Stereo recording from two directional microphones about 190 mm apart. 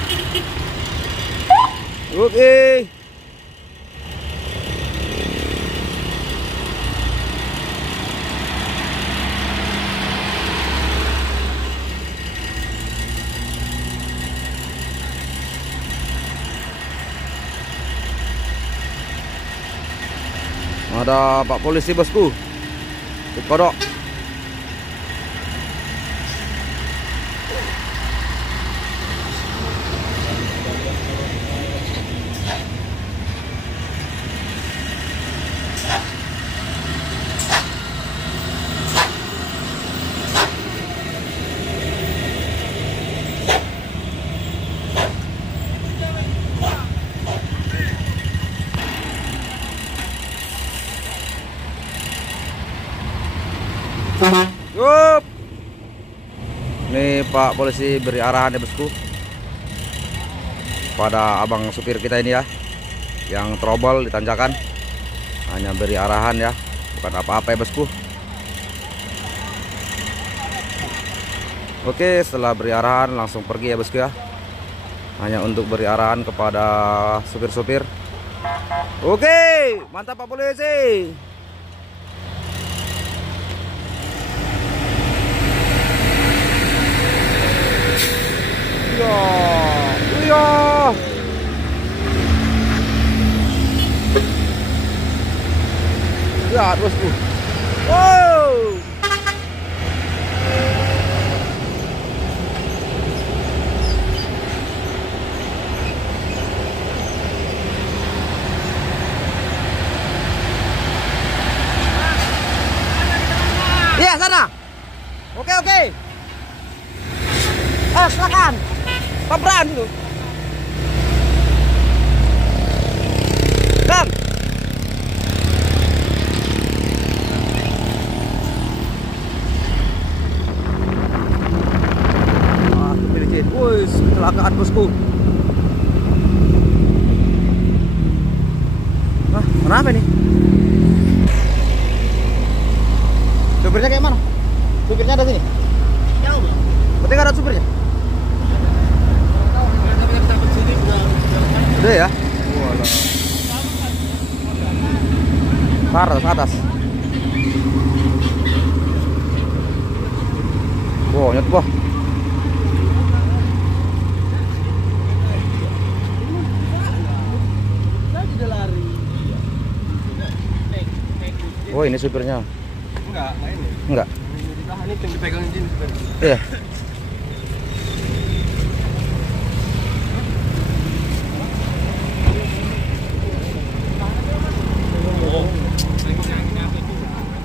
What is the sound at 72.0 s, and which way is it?
Speech, 10° left (ahead or behind).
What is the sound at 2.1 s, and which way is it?
Speech, 15° left (ahead or behind).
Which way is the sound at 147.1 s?
20° left (ahead or behind).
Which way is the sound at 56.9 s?
10° left (ahead or behind).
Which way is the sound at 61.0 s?
5° left (ahead or behind).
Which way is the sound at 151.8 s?
15° left (ahead or behind).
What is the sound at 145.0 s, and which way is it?
Speech, 25° left (ahead or behind).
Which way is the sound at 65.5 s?
5° left (ahead or behind).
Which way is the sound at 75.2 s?
10° left (ahead or behind).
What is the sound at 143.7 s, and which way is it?
Vehicle, 25° left (ahead or behind).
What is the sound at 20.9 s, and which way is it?
Speech, 5° left (ahead or behind).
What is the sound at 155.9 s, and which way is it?
Vehicle, 15° left (ahead or behind).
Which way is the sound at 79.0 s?
15° left (ahead or behind).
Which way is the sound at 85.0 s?
45° left (ahead or behind).